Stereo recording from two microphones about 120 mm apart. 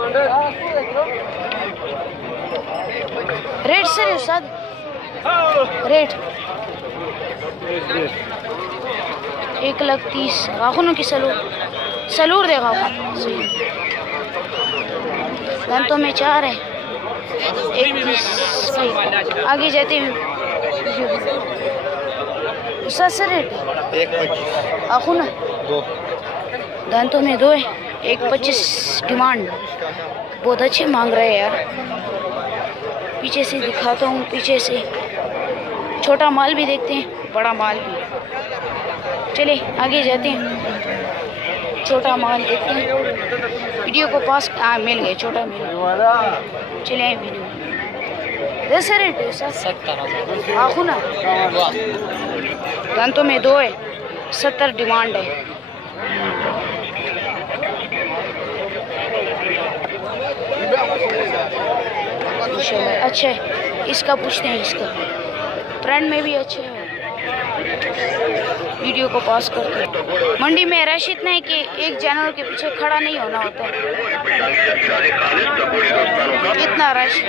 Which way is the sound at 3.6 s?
5° right (ahead or behind).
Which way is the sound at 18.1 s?
15° right (ahead or behind).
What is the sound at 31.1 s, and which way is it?
Speech, 15° right (ahead or behind).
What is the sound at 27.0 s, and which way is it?
Speech, 15° left (ahead or behind).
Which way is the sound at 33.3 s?
5° right (ahead or behind).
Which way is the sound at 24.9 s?
35° right (ahead or behind).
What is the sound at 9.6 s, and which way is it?
Speech, 10° right (ahead or behind).